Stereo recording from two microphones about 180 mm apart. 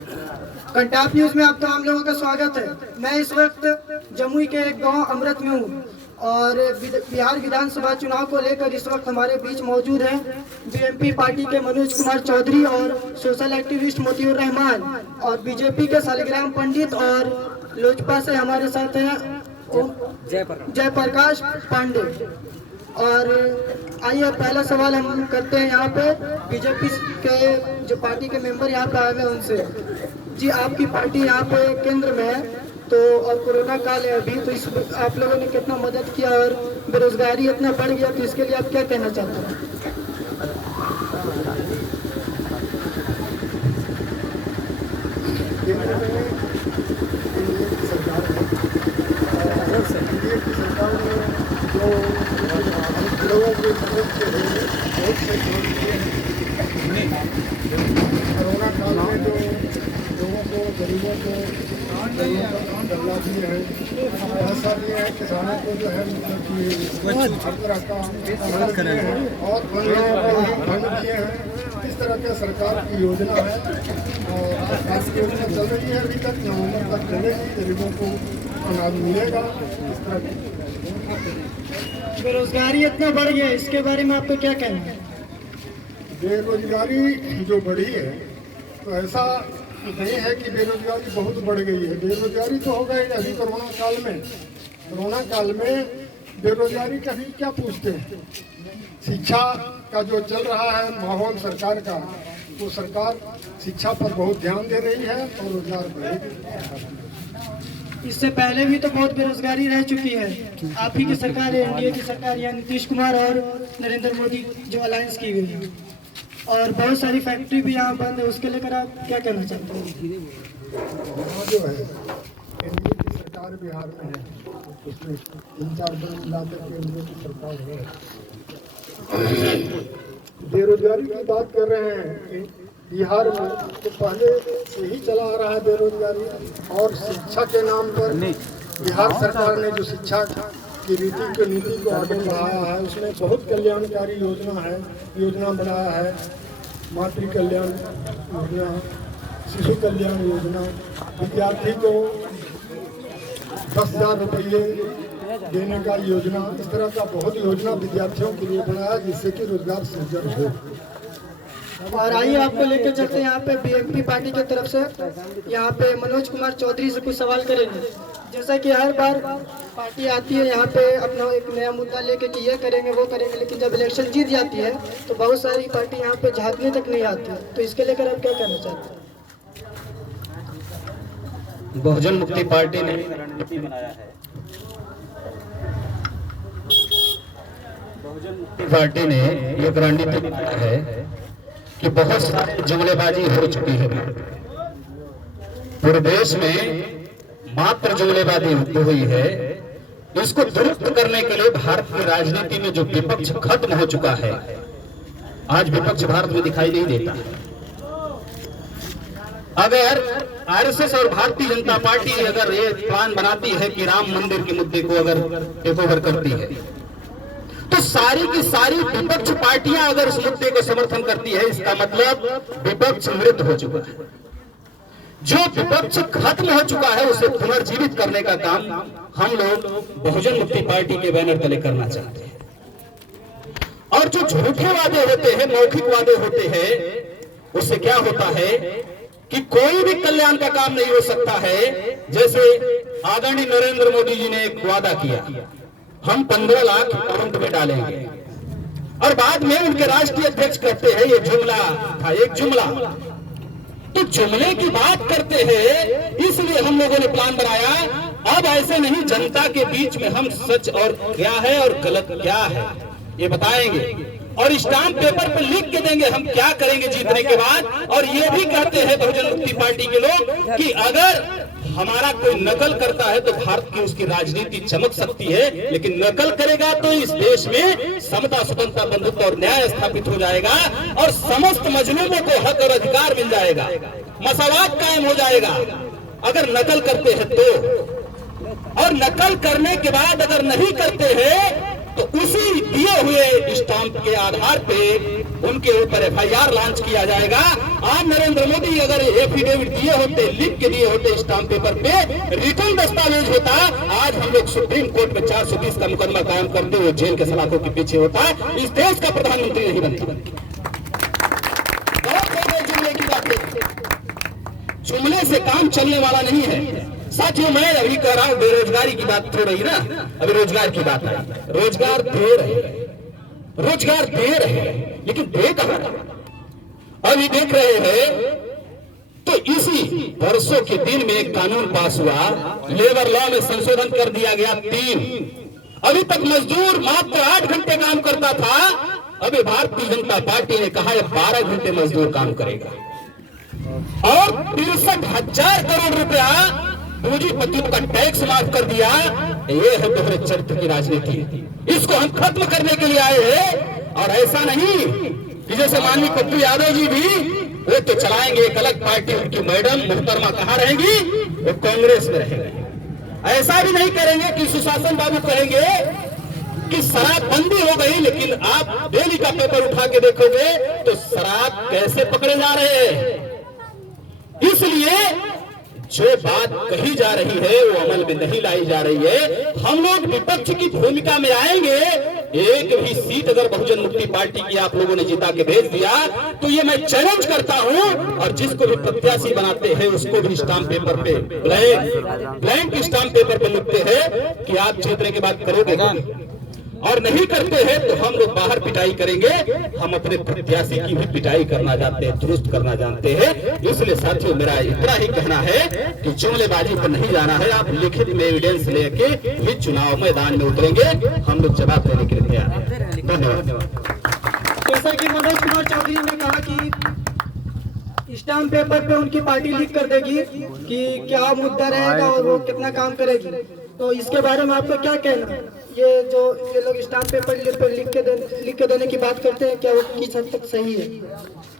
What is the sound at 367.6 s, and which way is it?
Speech, 30° left (ahead or behind).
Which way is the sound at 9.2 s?
Centre (ahead or behind).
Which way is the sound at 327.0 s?
30° left (ahead or behind).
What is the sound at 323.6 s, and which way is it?
A man's voice, 30° left (ahead or behind).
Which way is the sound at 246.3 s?
30° left (ahead or behind).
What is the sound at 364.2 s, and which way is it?
Speech, 30° left (ahead or behind).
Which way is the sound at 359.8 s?
30° left (ahead or behind).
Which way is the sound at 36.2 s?
Centre (ahead or behind).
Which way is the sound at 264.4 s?
35° left (ahead or behind).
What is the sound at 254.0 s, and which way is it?
A woman's voice, 35° left (ahead or behind).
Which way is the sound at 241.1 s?
30° left (ahead or behind).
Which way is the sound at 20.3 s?
5° left (ahead or behind).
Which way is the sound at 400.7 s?
35° left (ahead or behind).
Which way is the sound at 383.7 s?
35° left (ahead or behind).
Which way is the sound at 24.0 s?
Centre (ahead or behind).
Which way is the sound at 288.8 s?
35° left (ahead or behind).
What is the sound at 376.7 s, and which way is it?
Speech, 35° left (ahead or behind).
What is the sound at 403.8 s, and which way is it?
A man's voice, 35° left (ahead or behind).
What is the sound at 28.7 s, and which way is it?
A man's voice, centre (ahead or behind).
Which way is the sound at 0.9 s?
5° left (ahead or behind).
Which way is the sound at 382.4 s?
35° left (ahead or behind).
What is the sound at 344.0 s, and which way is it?
Speech, 30° left (ahead or behind).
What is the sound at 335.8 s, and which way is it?
Speech, 30° left (ahead or behind).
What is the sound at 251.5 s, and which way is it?
A woman's voice, 35° left (ahead or behind).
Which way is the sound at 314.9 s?
35° left (ahead or behind).